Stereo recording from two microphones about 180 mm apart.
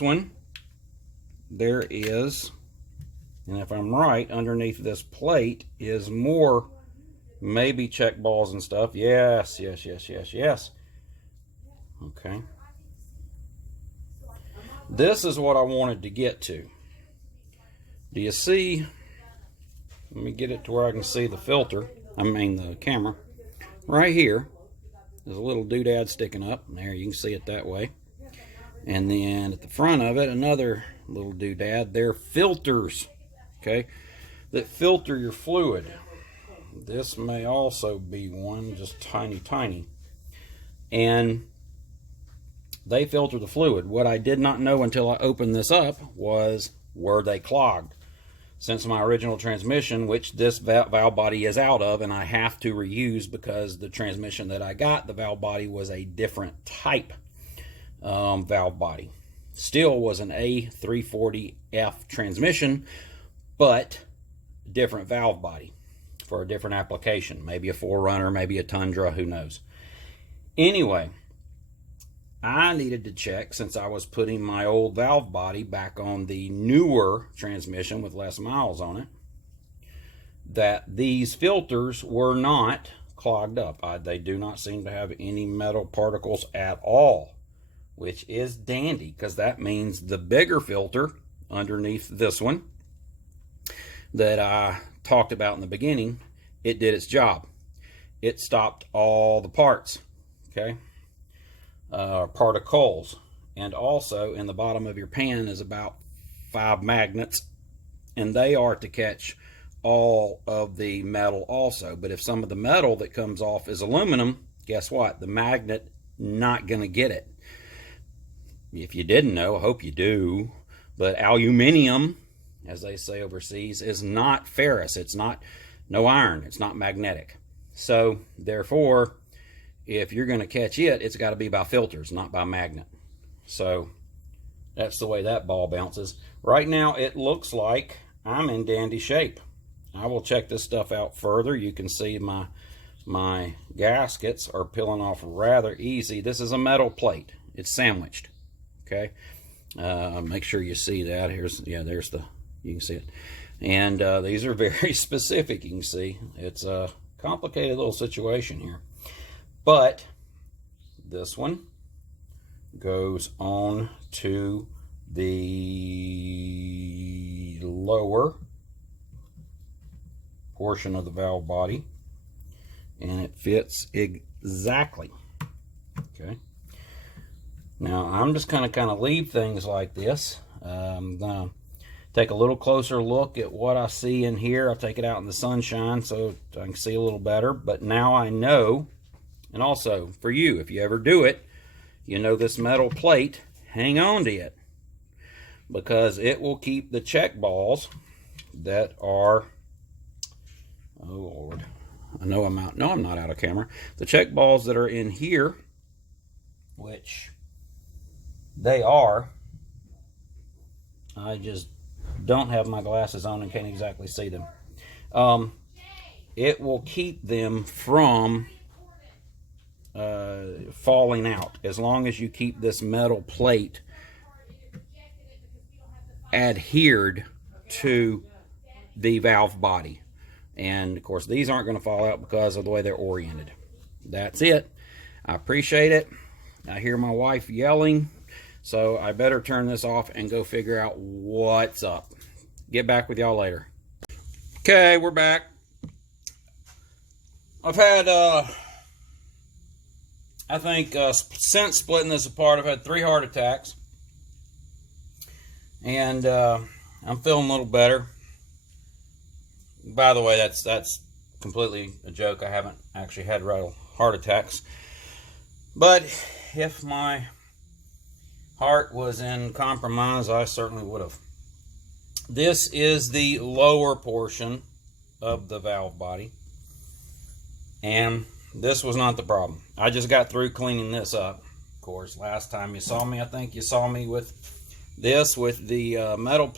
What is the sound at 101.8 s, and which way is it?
Speech, 45° right (ahead or behind).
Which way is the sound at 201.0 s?
45° right (ahead or behind).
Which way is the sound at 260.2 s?
40° right (ahead or behind).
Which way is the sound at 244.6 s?
65° right (ahead or behind).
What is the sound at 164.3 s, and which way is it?
Mantra, 40° right (ahead or behind).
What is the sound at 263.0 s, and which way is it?
Speech, 30° right (ahead or behind).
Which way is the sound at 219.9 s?
45° right (ahead or behind).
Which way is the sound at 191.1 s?
55° right (ahead or behind).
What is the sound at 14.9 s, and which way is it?
Speech, 45° right (ahead or behind).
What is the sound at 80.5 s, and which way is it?
Speech, 45° right (ahead or behind).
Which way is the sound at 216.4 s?
40° right (ahead or behind).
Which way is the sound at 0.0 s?
55° right (ahead or behind).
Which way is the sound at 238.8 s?
55° right (ahead or behind).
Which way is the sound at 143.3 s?
50° right (ahead or behind).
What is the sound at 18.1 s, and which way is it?
Speech, 50° right (ahead or behind).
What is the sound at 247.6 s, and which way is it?
A man's voice, 55° right (ahead or behind).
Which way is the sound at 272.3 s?
35° right (ahead or behind).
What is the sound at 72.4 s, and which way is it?
Speech, 55° right (ahead or behind).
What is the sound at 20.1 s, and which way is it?
Speech, 50° right (ahead or behind).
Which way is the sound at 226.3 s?
55° right (ahead or behind).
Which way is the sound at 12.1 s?
45° right (ahead or behind).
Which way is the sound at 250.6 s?
45° right (ahead or behind).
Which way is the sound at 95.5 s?
55° right (ahead or behind).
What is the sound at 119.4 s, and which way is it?
Speech, 55° right (ahead or behind).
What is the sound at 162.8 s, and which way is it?
Speech, 45° right (ahead or behind).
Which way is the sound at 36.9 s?
45° right (ahead or behind).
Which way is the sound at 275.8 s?
35° right (ahead or behind).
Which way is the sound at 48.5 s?
45° right (ahead or behind).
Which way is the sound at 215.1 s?
35° right (ahead or behind).